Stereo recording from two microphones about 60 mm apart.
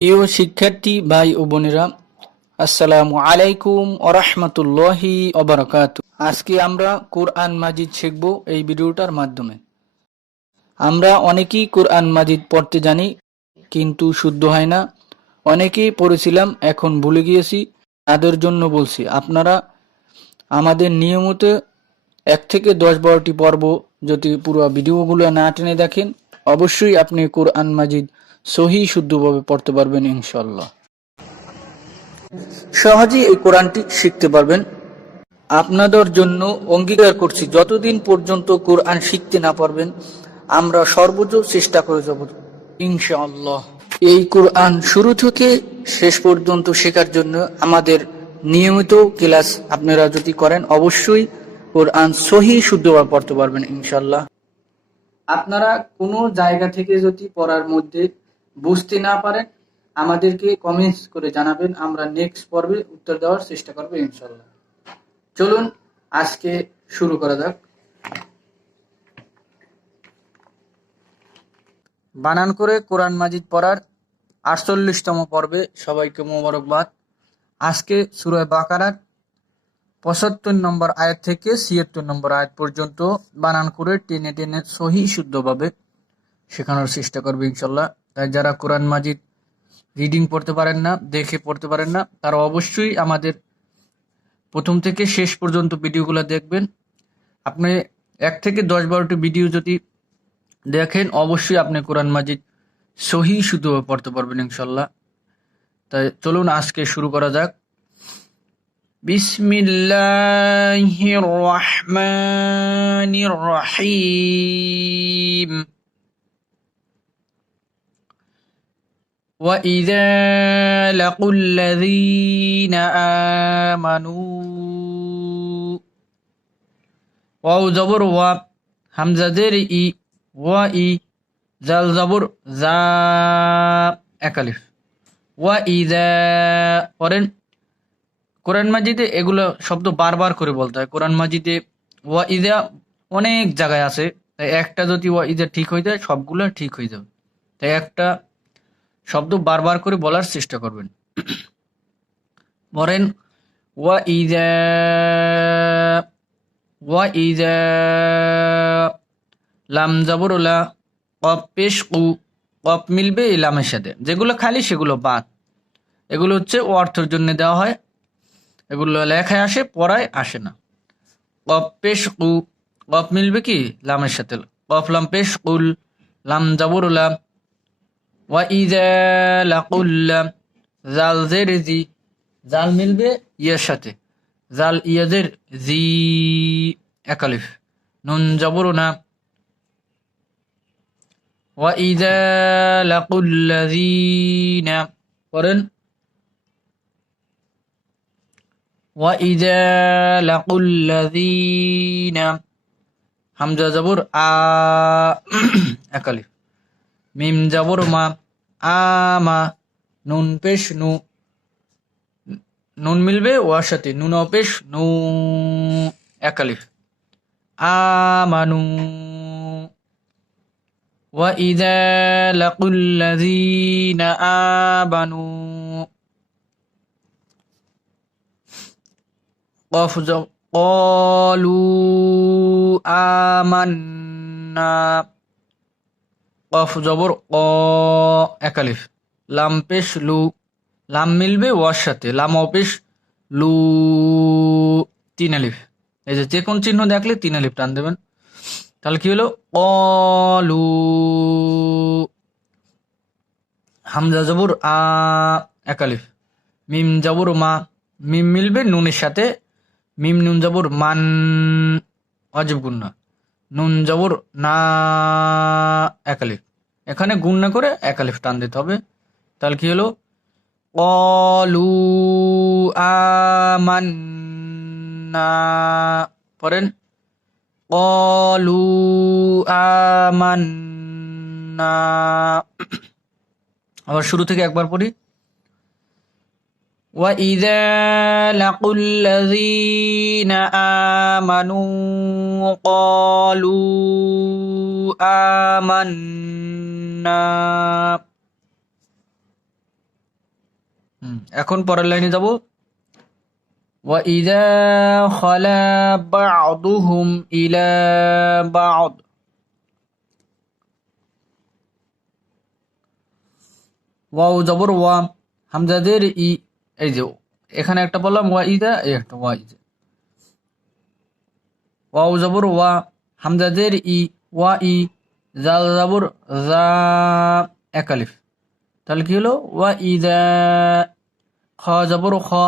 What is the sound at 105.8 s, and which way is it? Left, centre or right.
Speech, centre.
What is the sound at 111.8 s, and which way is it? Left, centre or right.
Speech, left.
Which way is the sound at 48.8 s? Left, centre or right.
Right.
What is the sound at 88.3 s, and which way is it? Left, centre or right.
Speech, left.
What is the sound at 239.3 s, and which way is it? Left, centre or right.
Speech, left.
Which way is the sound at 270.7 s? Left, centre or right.
Left.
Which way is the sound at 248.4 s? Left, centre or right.
Centre.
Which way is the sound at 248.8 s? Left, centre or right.
Left.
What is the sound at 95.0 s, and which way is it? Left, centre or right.
Mantra, centre.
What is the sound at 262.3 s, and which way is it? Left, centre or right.
Speech, left.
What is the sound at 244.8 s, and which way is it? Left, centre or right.
Speech, centre.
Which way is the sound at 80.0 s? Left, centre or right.
Centre.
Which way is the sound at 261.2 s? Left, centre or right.
Left.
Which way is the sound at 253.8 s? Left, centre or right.
Left.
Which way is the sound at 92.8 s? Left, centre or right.
Centre.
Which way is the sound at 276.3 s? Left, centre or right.
Left.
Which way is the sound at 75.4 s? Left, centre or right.
Left.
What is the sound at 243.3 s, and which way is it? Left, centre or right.
Mantra, left.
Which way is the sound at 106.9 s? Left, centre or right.
Left.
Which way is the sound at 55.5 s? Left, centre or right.
Left.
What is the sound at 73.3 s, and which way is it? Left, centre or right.
A man's voice, centre.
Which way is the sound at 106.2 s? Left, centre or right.
Centre.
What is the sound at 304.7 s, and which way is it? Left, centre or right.
Speech, centre.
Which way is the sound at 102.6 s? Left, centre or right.
Centre.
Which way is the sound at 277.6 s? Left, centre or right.
Left.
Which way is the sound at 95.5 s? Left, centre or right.
Centre.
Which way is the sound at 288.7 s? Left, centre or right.
Centre.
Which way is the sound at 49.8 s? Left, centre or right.
Right.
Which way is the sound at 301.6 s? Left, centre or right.
Left.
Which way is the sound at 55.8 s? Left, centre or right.
Left.